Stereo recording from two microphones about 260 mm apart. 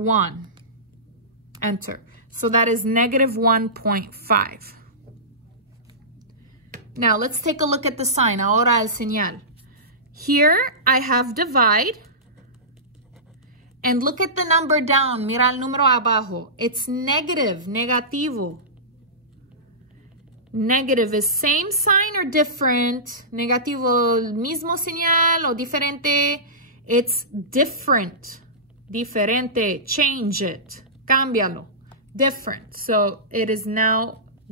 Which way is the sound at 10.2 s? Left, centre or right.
Right.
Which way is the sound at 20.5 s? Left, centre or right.
Right.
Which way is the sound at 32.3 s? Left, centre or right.
Right.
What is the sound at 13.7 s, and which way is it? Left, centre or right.
A woman's voice, right.